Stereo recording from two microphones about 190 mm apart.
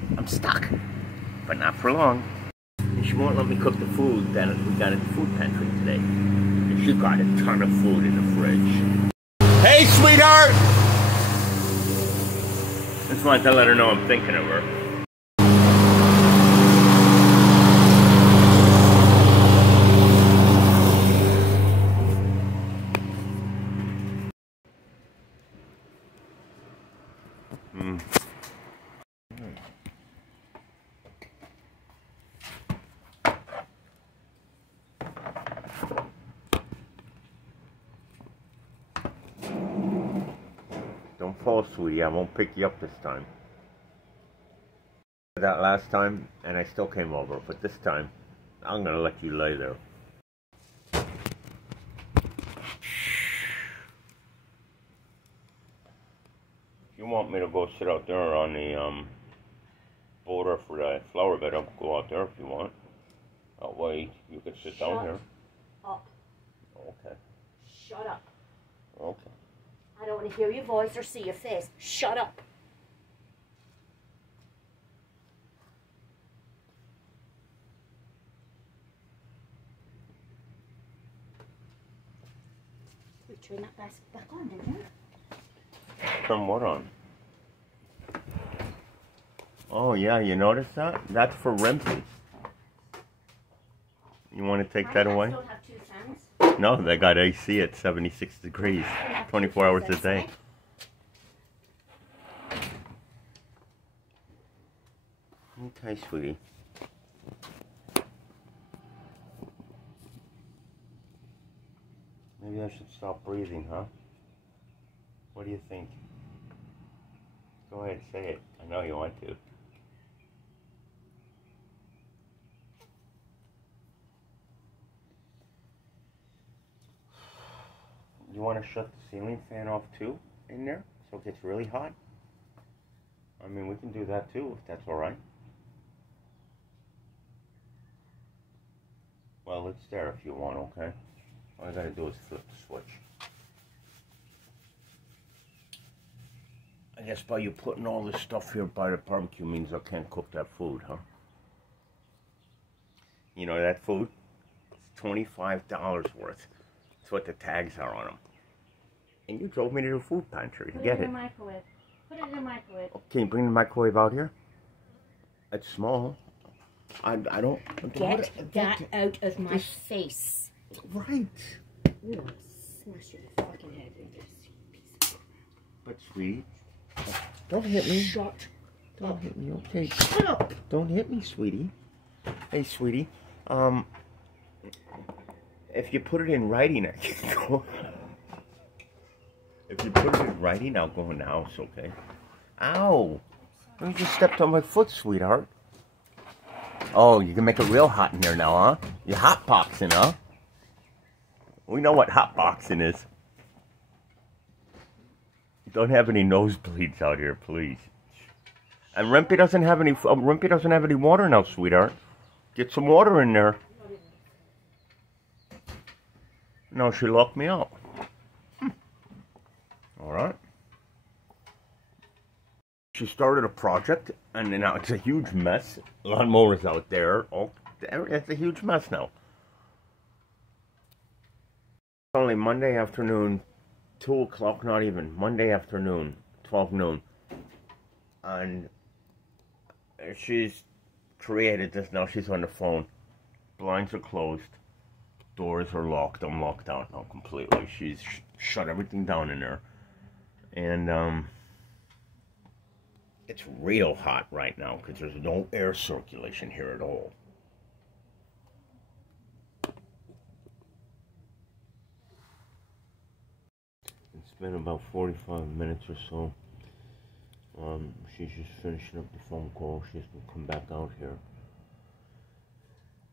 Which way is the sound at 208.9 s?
5° right (ahead or behind).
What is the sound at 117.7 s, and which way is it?
Speech, centre (ahead or behind).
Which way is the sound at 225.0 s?
15° left (ahead or behind).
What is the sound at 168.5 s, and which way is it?
A woman's voice, 40° left (ahead or behind).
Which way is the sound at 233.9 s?
25° left (ahead or behind).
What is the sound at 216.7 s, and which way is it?
Speech, 20° right (ahead or behind).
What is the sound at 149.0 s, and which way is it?
Speech, 35° right (ahead or behind).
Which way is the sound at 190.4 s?
45° left (ahead or behind).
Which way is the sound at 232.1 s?
5° left (ahead or behind).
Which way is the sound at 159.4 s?
20° left (ahead or behind).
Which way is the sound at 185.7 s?
40° left (ahead or behind).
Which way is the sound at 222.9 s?
10° left (ahead or behind).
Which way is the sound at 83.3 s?
5° right (ahead or behind).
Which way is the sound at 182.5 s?
35° left (ahead or behind).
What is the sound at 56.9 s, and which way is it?
Speech, 5° right (ahead or behind).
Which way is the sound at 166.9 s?
50° left (ahead or behind).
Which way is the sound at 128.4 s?
5° right (ahead or behind).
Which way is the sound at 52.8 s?
Centre (ahead or behind).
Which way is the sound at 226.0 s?
30° left (ahead or behind).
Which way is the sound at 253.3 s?
50° left (ahead or behind).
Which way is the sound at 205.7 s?
15° right (ahead or behind).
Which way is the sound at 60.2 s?
5° right (ahead or behind).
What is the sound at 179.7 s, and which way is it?
A woman's voice, 25° left (ahead or behind).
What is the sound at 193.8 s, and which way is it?
Speech, 15° right (ahead or behind).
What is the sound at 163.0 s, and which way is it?
Speech, 20° left (ahead or behind).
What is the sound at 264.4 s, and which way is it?
Speech, 5° left (ahead or behind).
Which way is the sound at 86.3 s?
5° right (ahead or behind).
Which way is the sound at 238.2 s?
20° left (ahead or behind).